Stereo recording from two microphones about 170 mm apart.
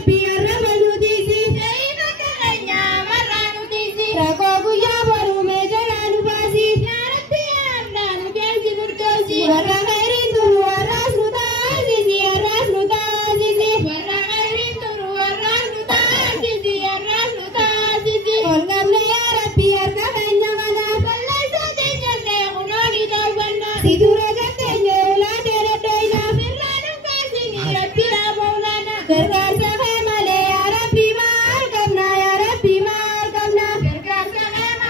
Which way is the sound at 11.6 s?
30° right (ahead or behind).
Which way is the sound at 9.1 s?
25° right (ahead or behind).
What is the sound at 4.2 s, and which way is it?
Child singing, 20° right (ahead or behind).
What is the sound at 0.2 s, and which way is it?
Music, 90° right.